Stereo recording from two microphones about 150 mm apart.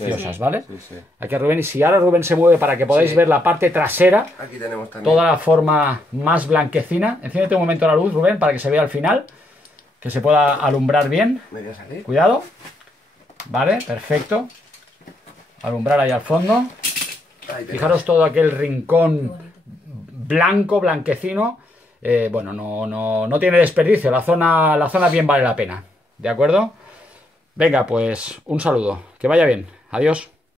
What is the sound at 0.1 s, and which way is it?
Speech, 15° right (ahead or behind).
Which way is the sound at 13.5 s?
5° right (ahead or behind).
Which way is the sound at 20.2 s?
10° right (ahead or behind).